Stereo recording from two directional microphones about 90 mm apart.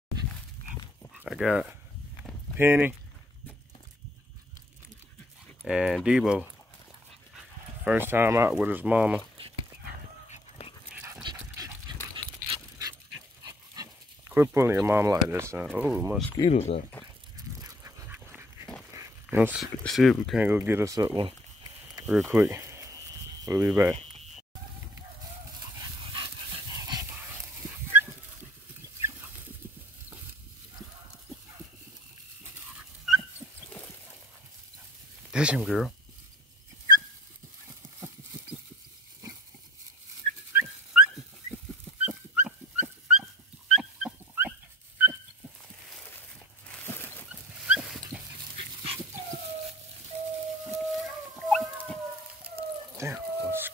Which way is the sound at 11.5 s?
45° right (ahead or behind).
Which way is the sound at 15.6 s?
20° right (ahead or behind).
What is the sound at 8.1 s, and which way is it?
Speech, 30° right (ahead or behind).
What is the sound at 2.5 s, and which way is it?
Speech, 25° right (ahead or behind).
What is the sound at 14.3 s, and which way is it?
Speech, 30° right (ahead or behind).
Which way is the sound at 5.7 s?
10° right (ahead or behind).